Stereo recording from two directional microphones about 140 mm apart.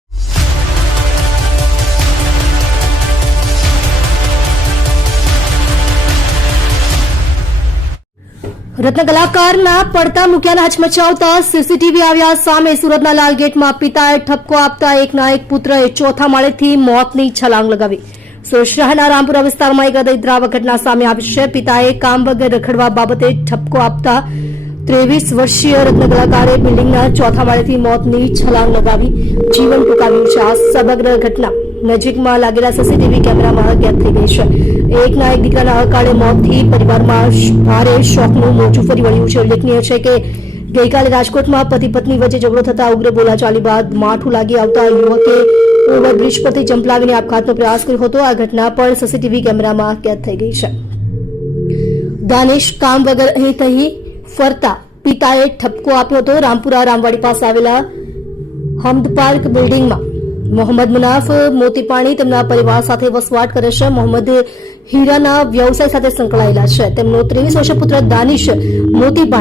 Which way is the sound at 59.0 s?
30° left (ahead or behind).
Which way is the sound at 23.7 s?
20° left (ahead or behind).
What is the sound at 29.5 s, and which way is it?
A woman's voice, 20° left (ahead or behind).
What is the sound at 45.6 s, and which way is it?
Dial tone, centre (ahead or behind).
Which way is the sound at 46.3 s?
25° left (ahead or behind).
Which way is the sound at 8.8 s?
15° left (ahead or behind).